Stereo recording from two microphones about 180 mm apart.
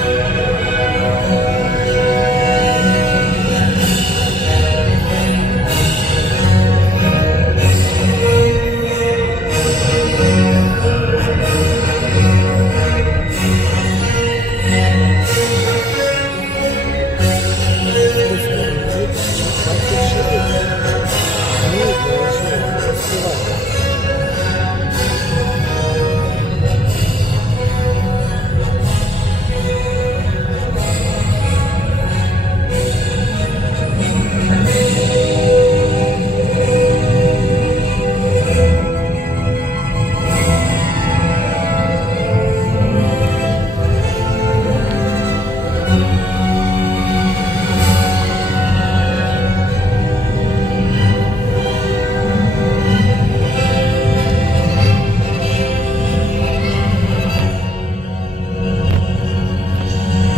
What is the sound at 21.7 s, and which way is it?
Music, 45° right (ahead or behind).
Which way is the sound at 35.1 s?
30° right (ahead or behind).